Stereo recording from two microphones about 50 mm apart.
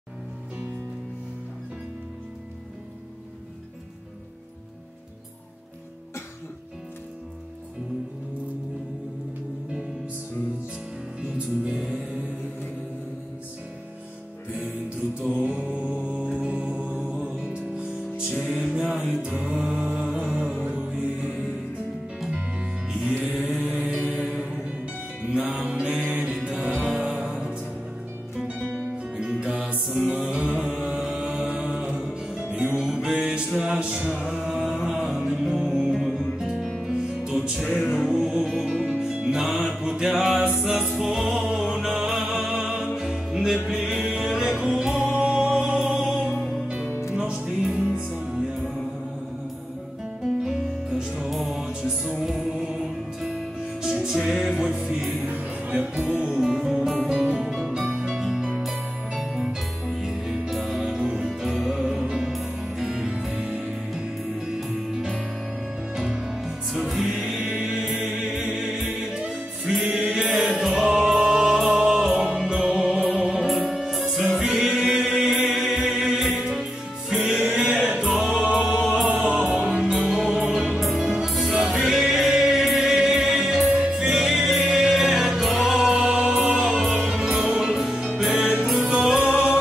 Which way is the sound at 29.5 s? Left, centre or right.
Right.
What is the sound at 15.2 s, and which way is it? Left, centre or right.
Music, right.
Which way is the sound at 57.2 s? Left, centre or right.
Centre.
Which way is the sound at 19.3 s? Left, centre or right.
Right.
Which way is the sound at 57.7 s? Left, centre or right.
Centre.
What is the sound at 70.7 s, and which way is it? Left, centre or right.
Music, centre.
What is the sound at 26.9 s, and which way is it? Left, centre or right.
Music, centre.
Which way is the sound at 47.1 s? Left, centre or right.
Centre.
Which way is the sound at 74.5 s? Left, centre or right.
Centre.